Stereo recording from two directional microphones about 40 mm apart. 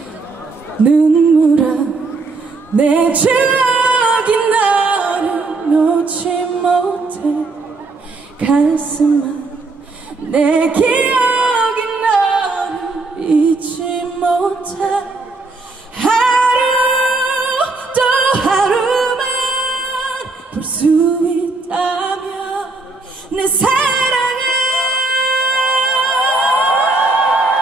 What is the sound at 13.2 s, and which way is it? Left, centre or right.
Music, right.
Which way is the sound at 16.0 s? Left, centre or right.
Centre.